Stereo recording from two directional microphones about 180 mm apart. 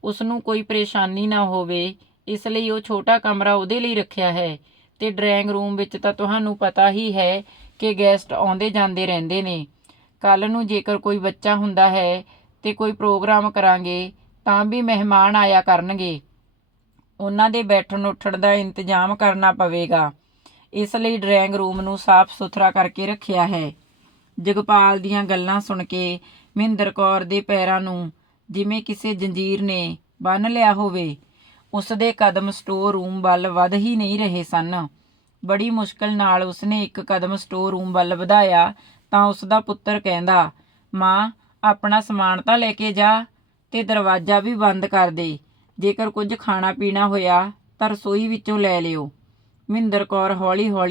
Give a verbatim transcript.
ਉਸ ਨੂੰ ਕੋਈ ਪਰੇਸ਼ਾਨੀ ਨਾ ਹੋਵੇ, ਇਸ ਲਈ ਉਹ ਛੋਟਾ ਕਮਰਾ ਉਹਦੇ ਲਈ ਰੱਖਿਆ ਹੈ। ਅਤੇ ਡਰਾਇੰਗ ਰੂਮ ਵਿੱਚ ਤਾਂ ਤੁਹਾਨੂੰ ਪਤਾ ਹੀ ਹੈ ਕਿ ਗੈਸਟ ਆਉਂਦੇ ਜਾਂਦੇ ਰਹਿੰਦੇ ਨੇ। ਕੱਲ੍ਹ ਨੂੰ ਜੇਕਰ ਕੋਈ ਬੱਚਾ ਹੁੰਦਾ ਹੈ ਅਤੇ ਕੋਈ ਪ੍ਰੋਗਰਾਮ ਕਰਾਂਗੇ ਤਾਂ ਵੀ ਮਹਿਮਾਨ ਆਇਆ ਕਰਨਗੇ, ਉਹਨਾਂ ਦੇ ਬੈਠਣ ਉੱਠਣ ਦਾ ਇੰਤਜ਼ਾਮ ਕਰਨਾ ਪਵੇਗਾ। ਇਸ ਲਈ ਡਰਾਇੰਗ ਰੂਮ ਨੂੰ ਸਾਫ਼ ਸੁਥਰਾ ਕਰਕੇ ਰੱਖਿਆ ਹੈ। ਜਗਪਾਲ ਦੀਆਂ ਗੱਲਾਂ ਸੁਣ ਕੇ ਮਹਿੰਦਰ ਕੌਰ ਦੇ ਪੈਰਾਂ ਨੂੰ ਜਿਵੇਂ ਕਿਸੇ ਜੰਜੀਰ ਨੇ ਬੰਨ੍ਹ ਲਿਆ ਹੋਵੇ। ਉਸ ਦੇ ਕਦਮ ਸਟੋਰ ਰੂਮ ਵੱਲ ਵਧ ਹੀ ਨਹੀਂ ਰਹੇ ਸਨ। ਬੜੀ ਮੁਸ਼ਕਲ ਨਾਲ ਉਸਨੇ ਇੱਕ ਕਦਮ ਸਟੋਰ ਰੂਮ ਵੱਲ ਵਧਾਇਆ ਤਾਂ ਉਸ ਦਾ ਪੁੱਤਰ ਕਹਿੰਦਾ, ਮਾਂ ਆਪਣਾ ਸਮਾਨ ਤਾਂ ਲੈ ਕੇ ਜਾ ਅਤੇ ਦਰਵਾਜ਼ਾ ਵੀ ਬੰਦ ਕਰ ਦੇ। ਜੇਕਰ ਕੁਝ ਖਾਣਾ ਪੀਣਾ ਹੋਇਆ ਤਾਂ ਰਸੋਈ ਵਿੱਚੋਂ ਲੈ ਲਿਓ। ਮਹਿੰਦਰ ਕੌਰ ਹੌਲੀ ਹੌਲੀ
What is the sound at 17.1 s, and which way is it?
Speech, 30° right (ahead or behind).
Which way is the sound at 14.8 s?
30° right (ahead or behind).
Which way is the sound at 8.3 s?
45° right (ahead or behind).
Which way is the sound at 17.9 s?
45° right (ahead or behind).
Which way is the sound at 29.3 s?
30° right (ahead or behind).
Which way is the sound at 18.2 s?
30° right (ahead or behind).